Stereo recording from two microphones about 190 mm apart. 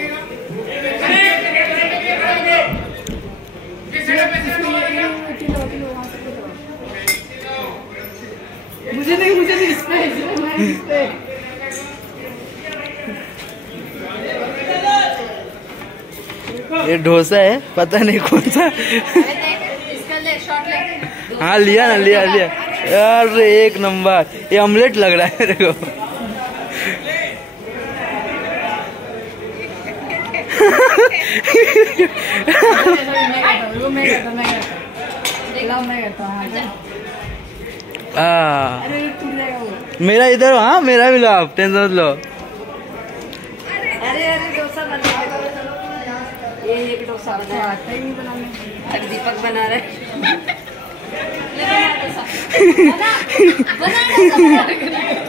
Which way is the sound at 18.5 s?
10° right (ahead or behind).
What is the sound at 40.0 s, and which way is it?
A man's voice, 20° right (ahead or behind).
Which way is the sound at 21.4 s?
10° right (ahead or behind).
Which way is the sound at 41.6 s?
5° right (ahead or behind).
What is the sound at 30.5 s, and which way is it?
Speech, 5° right (ahead or behind).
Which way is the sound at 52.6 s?
5° right (ahead or behind).